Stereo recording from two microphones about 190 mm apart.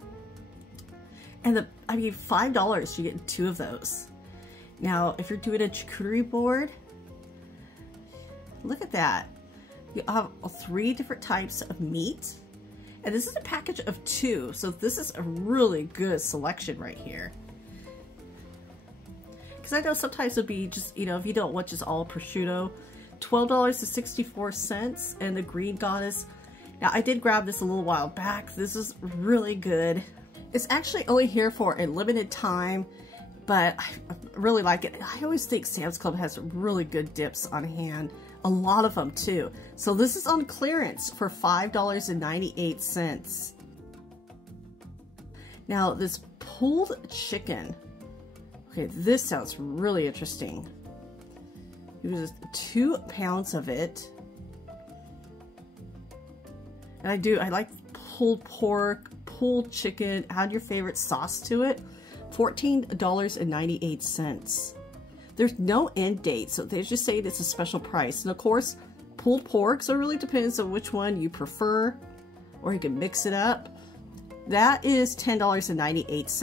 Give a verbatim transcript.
And the, I mean, five dollars, you get two of those. Now, if you're doing a charcuterie board, look at that. You have three different types of meat. And this is a package of two, so this is a really good selection right here. Because I know sometimes it'll be just, you know, if you don't want just all prosciutto, twelve dollars and sixty-four cents, and the Green Goddess. Now, I did grab this a little while back. This is really good. It's actually only here for a limited time, but I really like it. I always think Sam's Club has really good dips on hand. A lot of them too. So this is on clearance for five dollars and ninety-eight cents. Now this pulled chicken. Okay, this sounds really interesting. It was two pounds of it. And I do, I like pulled pork, pulled chicken, add your favorite sauce to it. fourteen dollars and ninety-eight cents. There's no end date, so they just say it's a special price. And of course, pulled pork, so it really depends on which one you prefer, or you can mix it up. That is ten dollars and ninety-eight cents.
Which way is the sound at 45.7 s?
15° left (ahead or behind).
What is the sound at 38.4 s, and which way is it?
A woman's voice, 15° left (ahead or behind).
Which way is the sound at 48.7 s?
20° left (ahead or behind).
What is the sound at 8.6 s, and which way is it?
A woman's voice, 15° left (ahead or behind).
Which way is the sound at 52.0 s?
20° left (ahead or behind).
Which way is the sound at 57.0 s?
15° left (ahead or behind).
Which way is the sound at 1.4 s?
15° left (ahead or behind).